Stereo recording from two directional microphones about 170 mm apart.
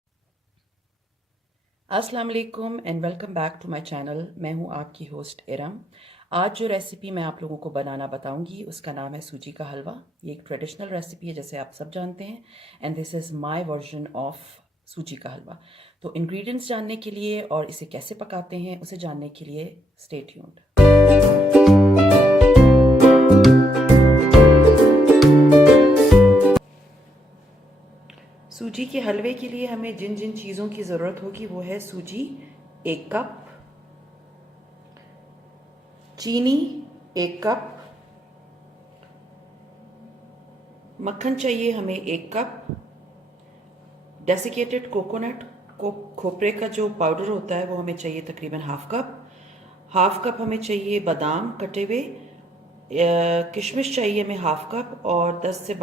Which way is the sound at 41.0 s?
45° right (ahead or behind).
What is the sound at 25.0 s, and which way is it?
Music, 5° right (ahead or behind).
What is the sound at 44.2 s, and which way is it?
A woman's voice, 45° right (ahead or behind).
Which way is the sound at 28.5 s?
Centre (ahead or behind).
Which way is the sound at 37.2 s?
20° right (ahead or behind).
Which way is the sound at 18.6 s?
35° right (ahead or behind).